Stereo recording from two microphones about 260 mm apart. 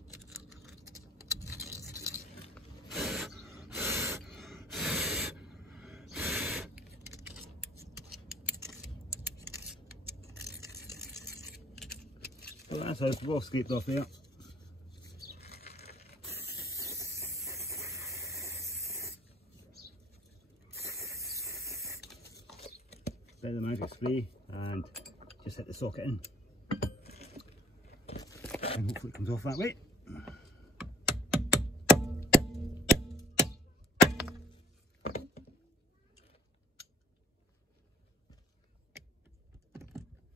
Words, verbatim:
Well, that's a ball skipped off here. Set the magic spray and just hit the socket in. And hopefully it comes off that way.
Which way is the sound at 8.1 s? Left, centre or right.
Centre.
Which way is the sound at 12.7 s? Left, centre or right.
Left.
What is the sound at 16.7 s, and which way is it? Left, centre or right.
Hiss, centre.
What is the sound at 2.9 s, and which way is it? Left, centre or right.
Gasp, centre.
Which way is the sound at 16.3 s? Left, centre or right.
Centre.